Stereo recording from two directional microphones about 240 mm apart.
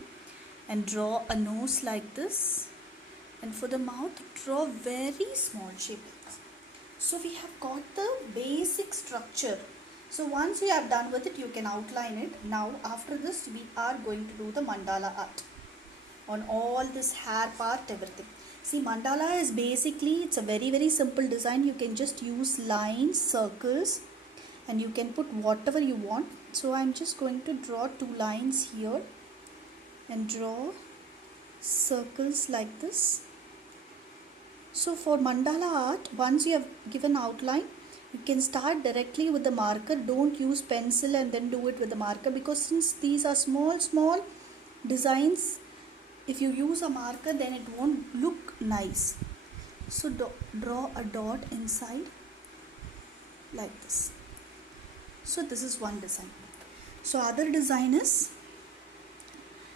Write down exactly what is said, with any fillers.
and draw a nose like this, and for the mouth draw very small shape. So we have got the basic structure. So once you have done with it, you can outline it. Now after this we are going to do the mandala art on all this hair part, everything. See, mandala is basically, it's a very very simple design. You can just use lines, circles, and you can put whatever you want. So I'm just going to draw two lines here and draw circles like this. So for mandala art, once you have given outline, you can start directly with the marker. Don't use pencil and then do it with the marker, because since these are small small designs, if you use a marker then it won't look nice. So do, draw a dot inside like this. So this is one design. So other design is,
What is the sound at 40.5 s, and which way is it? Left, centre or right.
A woman's voice, right.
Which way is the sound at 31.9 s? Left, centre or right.
Right.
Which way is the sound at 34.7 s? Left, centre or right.
Right.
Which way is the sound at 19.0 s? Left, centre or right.
Centre.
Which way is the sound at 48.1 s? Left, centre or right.
Centre.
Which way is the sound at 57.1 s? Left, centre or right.
Right.